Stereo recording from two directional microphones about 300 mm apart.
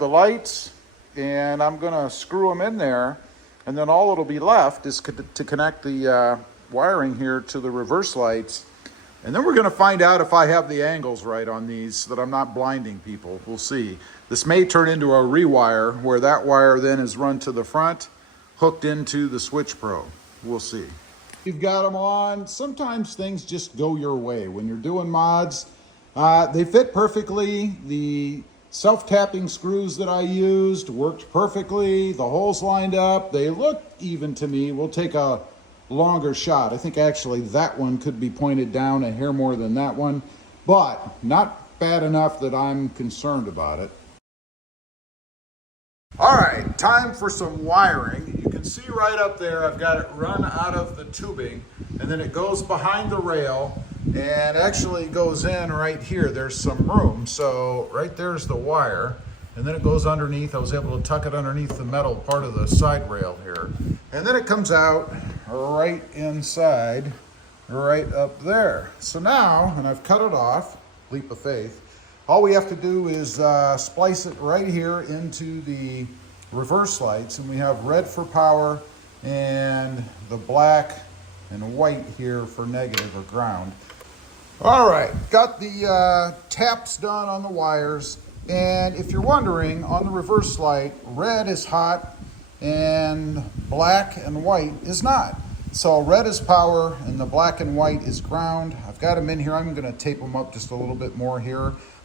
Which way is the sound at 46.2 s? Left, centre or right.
Centre.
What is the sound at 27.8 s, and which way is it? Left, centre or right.
Mantra, centre.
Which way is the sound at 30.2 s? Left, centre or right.
Centre.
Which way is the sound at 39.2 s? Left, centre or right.
Left.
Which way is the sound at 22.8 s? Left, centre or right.
Centre.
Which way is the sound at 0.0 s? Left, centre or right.
Centre.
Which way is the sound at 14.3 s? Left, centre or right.
Centre.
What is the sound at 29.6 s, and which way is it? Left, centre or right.
Speech, left.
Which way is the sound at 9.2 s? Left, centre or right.
Centre.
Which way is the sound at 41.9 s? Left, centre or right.
Left.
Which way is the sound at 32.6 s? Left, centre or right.
Left.